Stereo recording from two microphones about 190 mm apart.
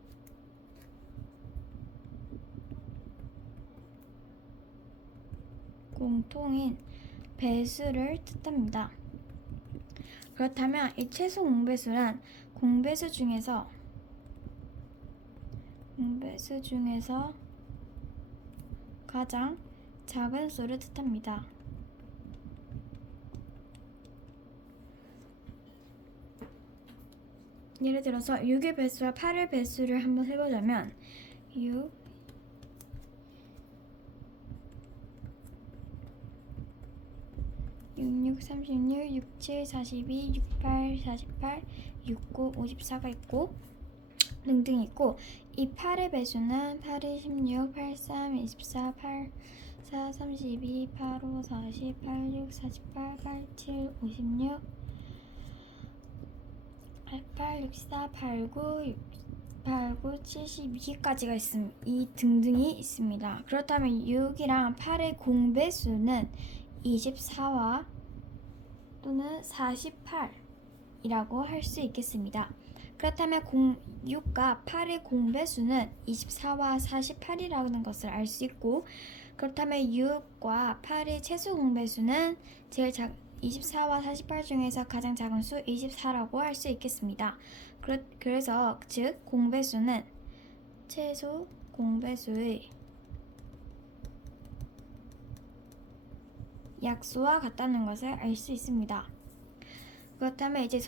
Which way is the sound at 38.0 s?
40° right (ahead or behind).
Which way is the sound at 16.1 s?
40° right (ahead or behind).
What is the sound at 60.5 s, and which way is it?
A woman's voice, 30° right (ahead or behind).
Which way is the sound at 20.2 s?
40° right (ahead or behind).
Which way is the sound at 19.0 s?
40° right (ahead or behind).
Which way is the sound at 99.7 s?
45° right (ahead or behind).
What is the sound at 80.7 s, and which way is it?
A woman's voice, 40° right (ahead or behind).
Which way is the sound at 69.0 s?
25° right (ahead or behind).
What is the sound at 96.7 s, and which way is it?
Speech, 40° right (ahead or behind).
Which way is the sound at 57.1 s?
30° right (ahead or behind).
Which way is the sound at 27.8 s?
50° right (ahead or behind).